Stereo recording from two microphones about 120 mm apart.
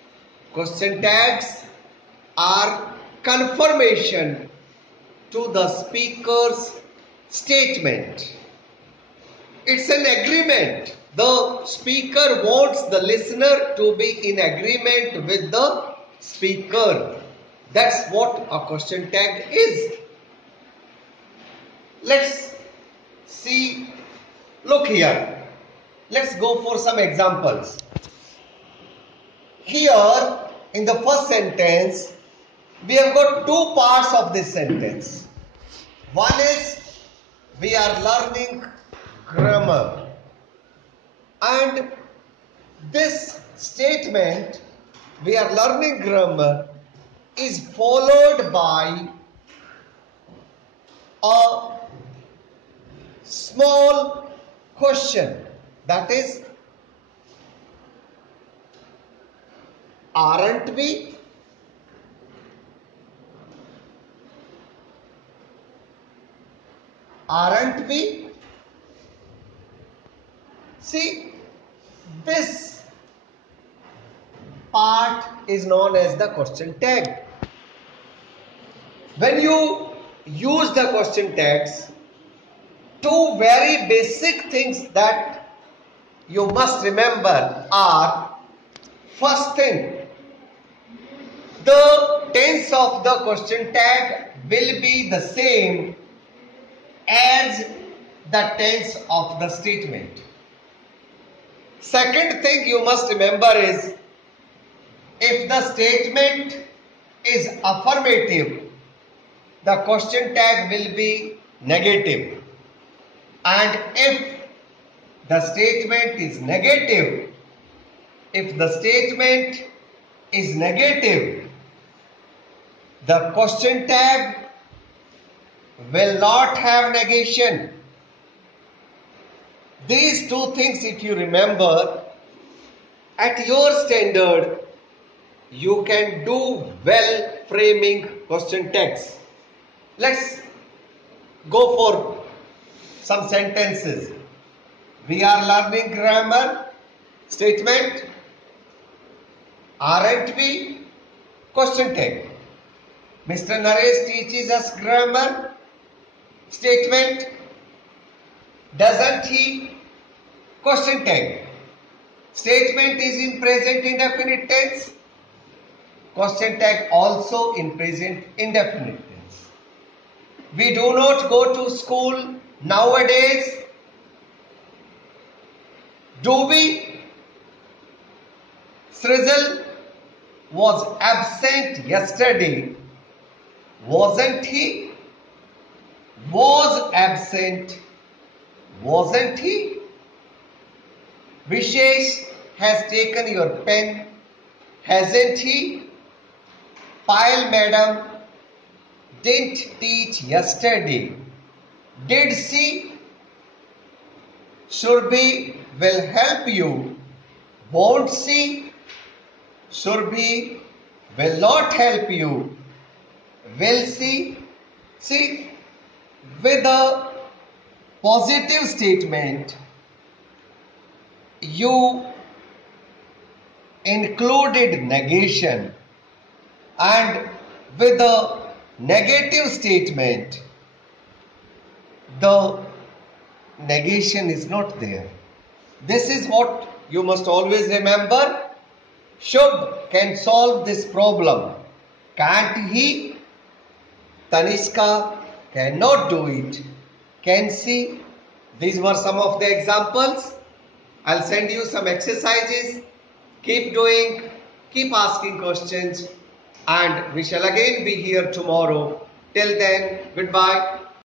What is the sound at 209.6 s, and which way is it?
A man's voice, 55° right (ahead or behind).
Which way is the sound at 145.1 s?
55° right (ahead or behind).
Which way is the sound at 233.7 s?
35° right (ahead or behind).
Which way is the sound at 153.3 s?
50° right (ahead or behind).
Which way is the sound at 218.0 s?
60° right (ahead or behind).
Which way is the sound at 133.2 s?
40° right (ahead or behind).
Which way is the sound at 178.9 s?
50° right (ahead or behind).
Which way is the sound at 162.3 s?
50° right (ahead or behind).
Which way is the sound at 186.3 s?
45° right (ahead or behind).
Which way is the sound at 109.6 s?
45° right (ahead or behind).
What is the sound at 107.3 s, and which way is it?
A man's voice, 40° right (ahead or behind).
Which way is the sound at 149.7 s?
35° right (ahead or behind).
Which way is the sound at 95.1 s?
45° right (ahead or behind).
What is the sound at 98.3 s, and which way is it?
A man's voice, 45° right (ahead or behind).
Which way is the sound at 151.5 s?
50° right (ahead or behind).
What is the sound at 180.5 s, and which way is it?
A man's voice, 40° right (ahead or behind).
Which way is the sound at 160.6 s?
50° right (ahead or behind).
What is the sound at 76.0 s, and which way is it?
Speech, 50° right (ahead or behind).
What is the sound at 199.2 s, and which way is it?
A man's voice, 45° right (ahead or behind).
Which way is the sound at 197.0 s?
50° right (ahead or behind).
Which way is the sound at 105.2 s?
40° right (ahead or behind).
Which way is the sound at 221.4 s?
45° right (ahead or behind).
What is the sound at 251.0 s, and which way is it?
A man's voice, 30° right (ahead or behind).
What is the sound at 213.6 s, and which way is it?
A woman's voice, 40° right (ahead or behind).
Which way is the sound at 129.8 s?
55° right (ahead or behind).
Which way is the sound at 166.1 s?
30° right (ahead or behind).